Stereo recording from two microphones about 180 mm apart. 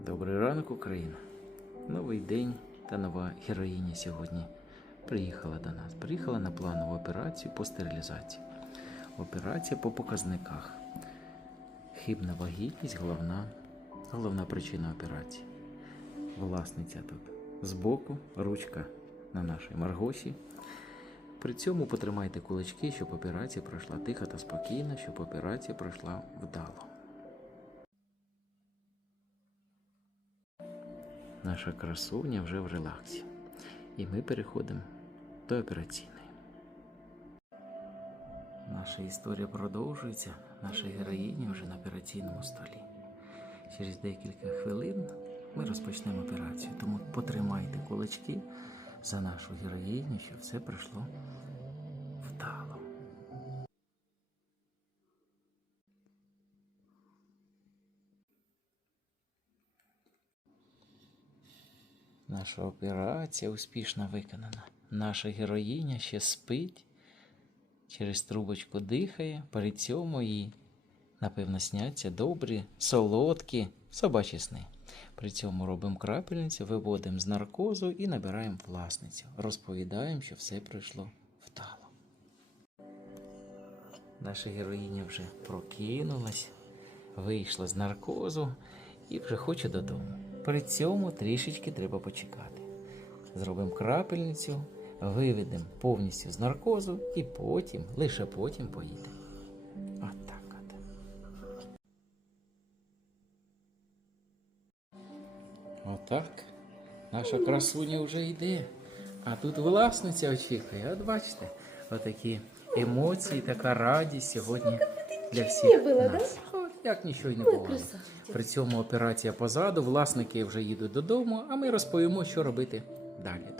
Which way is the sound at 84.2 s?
15° right (ahead or behind).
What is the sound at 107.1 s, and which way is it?
Speech, 30° right (ahead or behind).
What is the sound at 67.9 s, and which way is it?
Speech, centre (ahead or behind).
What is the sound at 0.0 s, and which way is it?
Speech, 5° right (ahead or behind).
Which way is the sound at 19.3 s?
5° right (ahead or behind).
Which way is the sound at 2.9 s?
5° right (ahead or behind).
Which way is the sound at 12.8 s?
Centre (ahead or behind).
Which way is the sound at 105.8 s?
30° right (ahead or behind).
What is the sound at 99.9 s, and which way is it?
Music, 15° right (ahead or behind).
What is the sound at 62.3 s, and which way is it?
Speech, 25° right (ahead or behind).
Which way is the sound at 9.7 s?
10° right (ahead or behind).